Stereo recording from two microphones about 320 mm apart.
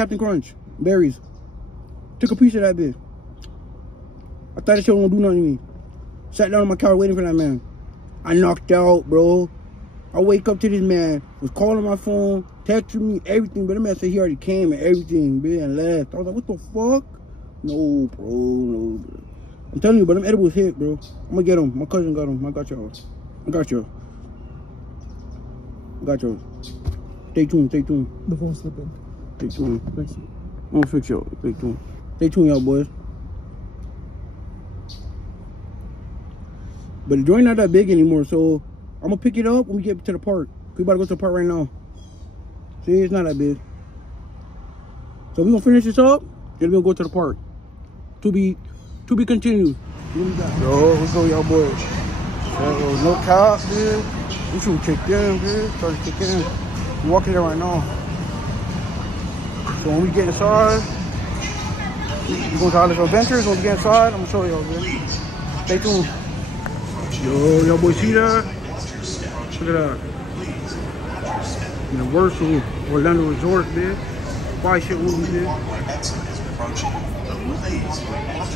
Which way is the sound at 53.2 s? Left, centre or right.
Centre.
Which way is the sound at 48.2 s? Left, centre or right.
Centre.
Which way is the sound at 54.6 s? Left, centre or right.
Centre.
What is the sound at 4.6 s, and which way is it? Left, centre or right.
Speech, centre.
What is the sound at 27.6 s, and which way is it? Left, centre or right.
A man's voice, centre.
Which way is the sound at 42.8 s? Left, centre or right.
Centre.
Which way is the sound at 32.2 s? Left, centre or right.
Centre.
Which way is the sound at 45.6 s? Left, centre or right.
Centre.